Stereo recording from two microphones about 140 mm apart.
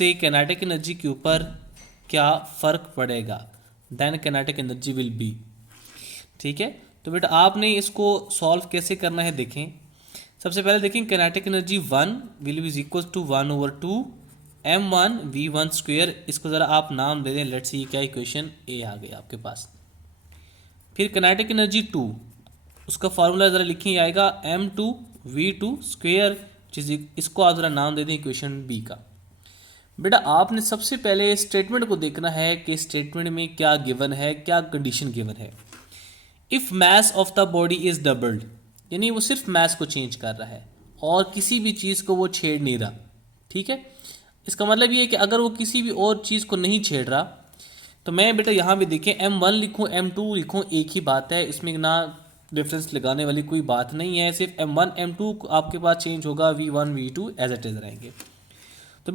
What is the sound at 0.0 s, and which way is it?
Speech, 50° right (ahead or behind).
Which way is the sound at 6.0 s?
55° right (ahead or behind).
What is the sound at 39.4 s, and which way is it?
Speech, 30° right (ahead or behind).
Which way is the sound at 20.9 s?
45° right (ahead or behind).